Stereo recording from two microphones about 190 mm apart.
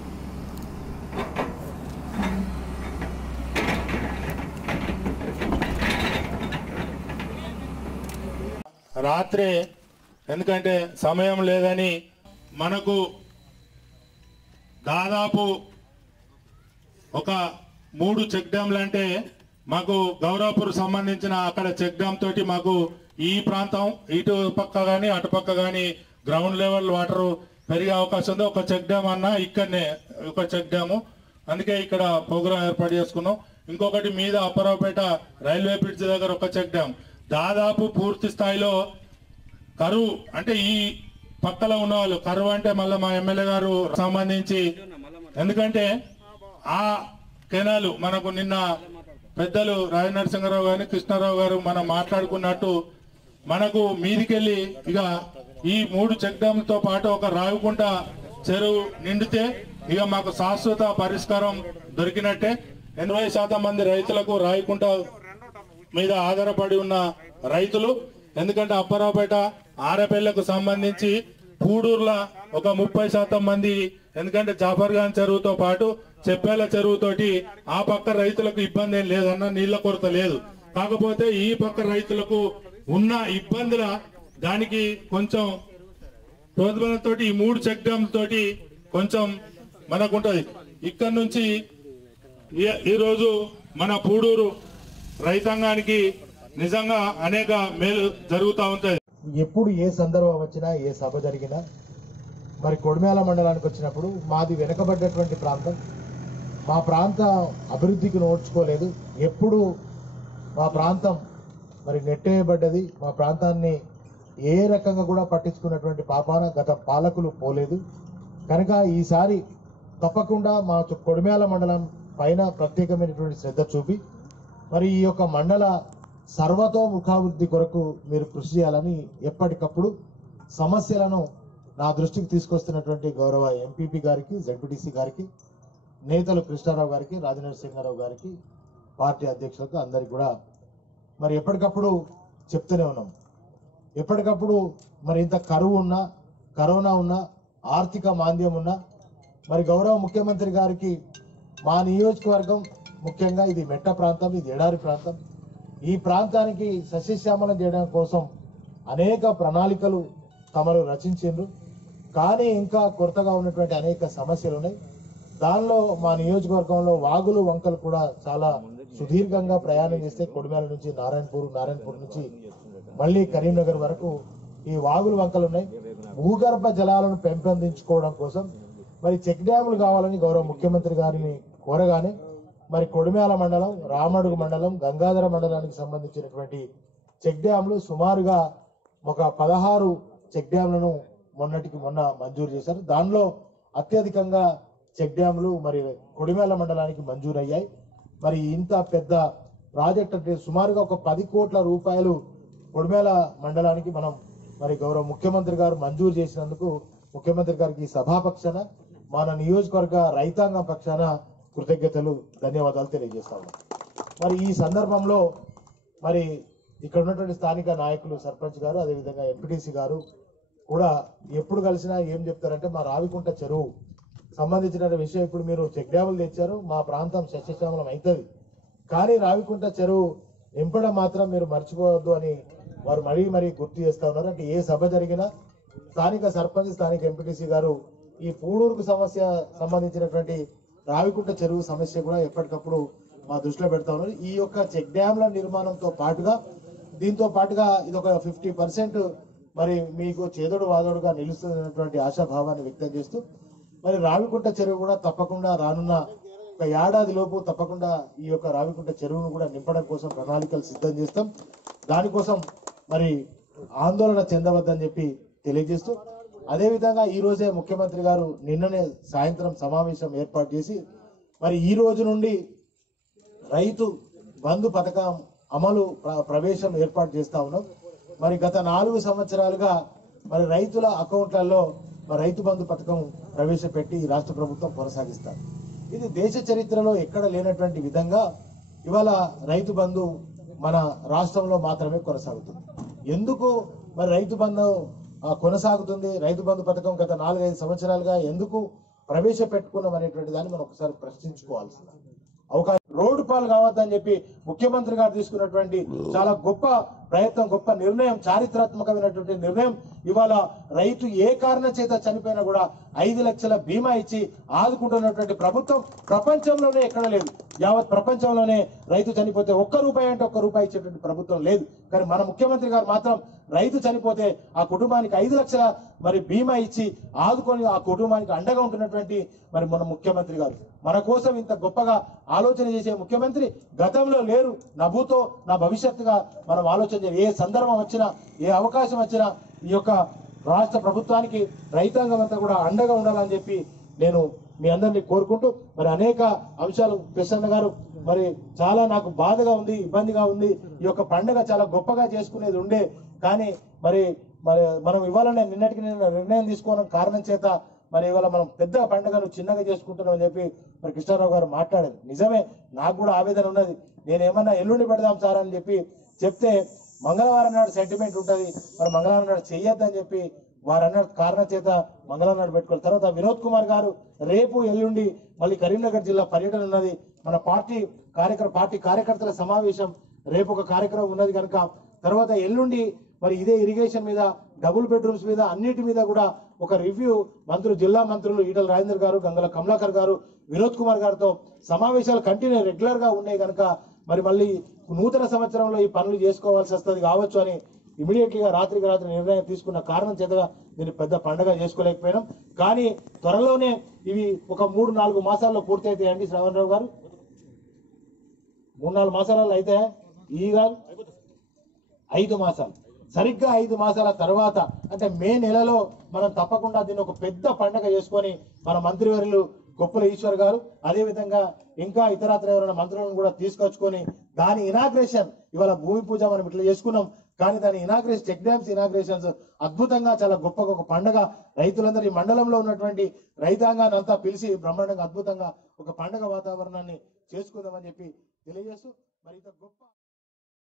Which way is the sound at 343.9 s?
35° left (ahead or behind).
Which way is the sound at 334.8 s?
35° left (ahead or behind).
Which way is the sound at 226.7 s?
35° left (ahead or behind).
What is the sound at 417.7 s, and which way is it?
A man's voice, 35° left (ahead or behind).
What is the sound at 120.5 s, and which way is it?
A man's voice, 50° left (ahead or behind).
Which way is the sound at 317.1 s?
35° left (ahead or behind).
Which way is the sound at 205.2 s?
35° left (ahead or behind).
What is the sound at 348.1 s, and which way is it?
A man's voice, 35° left (ahead or behind).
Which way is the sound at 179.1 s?
30° left (ahead or behind).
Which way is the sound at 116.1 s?
50° left (ahead or behind).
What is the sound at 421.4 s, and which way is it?
A man's voice, 40° left (ahead or behind).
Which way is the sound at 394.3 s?
40° left (ahead or behind).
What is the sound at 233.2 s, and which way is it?
A man's voice, 40° left (ahead or behind).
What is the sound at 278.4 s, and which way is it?
A man's voice, 40° left (ahead or behind).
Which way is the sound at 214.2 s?
35° left (ahead or behind).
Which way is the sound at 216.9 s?
35° left (ahead or behind).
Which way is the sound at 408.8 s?
45° left (ahead or behind).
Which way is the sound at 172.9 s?
35° left (ahead or behind).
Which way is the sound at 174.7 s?
30° left (ahead or behind).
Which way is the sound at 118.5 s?
50° left (ahead or behind).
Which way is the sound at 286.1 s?
35° left (ahead or behind).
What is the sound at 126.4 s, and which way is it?
A man's voice, 30° left (ahead or behind).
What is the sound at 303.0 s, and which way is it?
A man's voice, 35° left (ahead or behind).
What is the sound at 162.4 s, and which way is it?
A man's voice, 35° left (ahead or behind).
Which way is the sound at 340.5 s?
35° left (ahead or behind).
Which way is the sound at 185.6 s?
30° left (ahead or behind).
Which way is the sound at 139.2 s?
35° left (ahead or behind).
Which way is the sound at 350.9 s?
40° left (ahead or behind).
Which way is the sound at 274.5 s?
40° left (ahead or behind).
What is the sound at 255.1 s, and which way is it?
A man's voice, 40° left (ahead or behind).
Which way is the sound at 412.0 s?
40° left (ahead or behind).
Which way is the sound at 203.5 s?
40° left (ahead or behind).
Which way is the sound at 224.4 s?
35° left (ahead or behind).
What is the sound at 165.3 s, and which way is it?
A man's voice, 35° left (ahead or behind).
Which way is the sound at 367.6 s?
45° left (ahead or behind).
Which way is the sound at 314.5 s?
35° left (ahead or behind).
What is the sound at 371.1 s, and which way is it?
A man's voice, 40° left (ahead or behind).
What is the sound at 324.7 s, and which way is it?
A man's voice, 40° left (ahead or behind).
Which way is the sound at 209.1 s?
35° left (ahead or behind).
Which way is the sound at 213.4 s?
30° left (ahead or behind).